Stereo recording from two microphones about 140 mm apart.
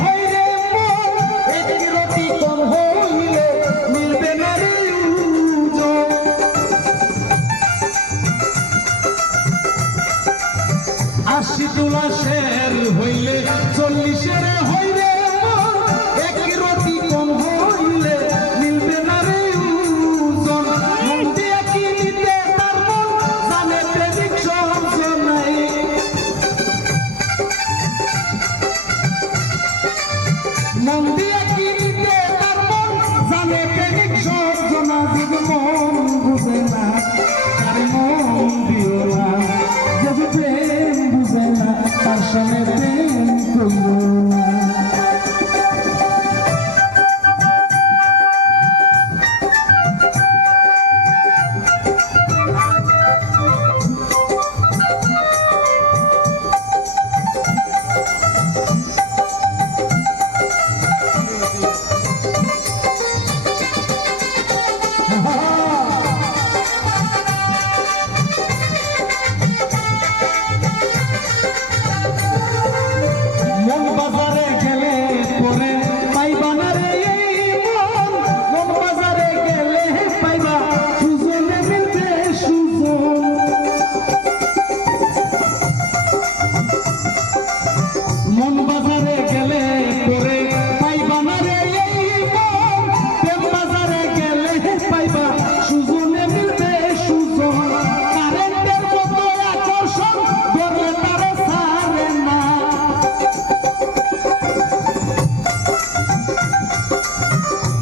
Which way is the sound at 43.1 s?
45° left (ahead or behind).